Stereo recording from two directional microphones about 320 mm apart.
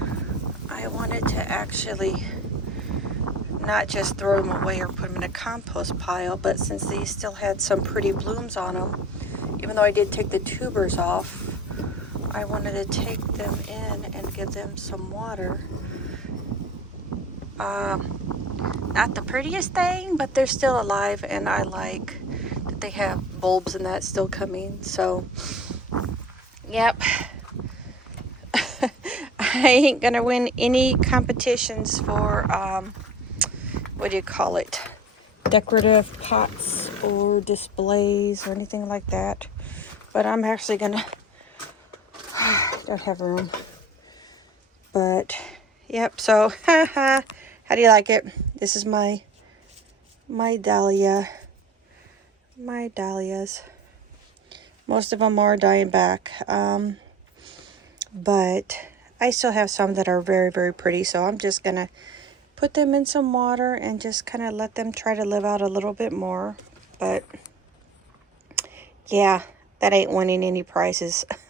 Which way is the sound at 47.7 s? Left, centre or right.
Centre.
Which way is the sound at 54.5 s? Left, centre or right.
Centre.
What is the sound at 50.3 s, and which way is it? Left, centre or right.
A woman's voice, centre.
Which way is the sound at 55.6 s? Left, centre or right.
Centre.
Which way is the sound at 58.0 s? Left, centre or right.
Centre.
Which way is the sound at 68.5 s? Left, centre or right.
Centre.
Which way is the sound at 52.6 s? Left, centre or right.
Centre.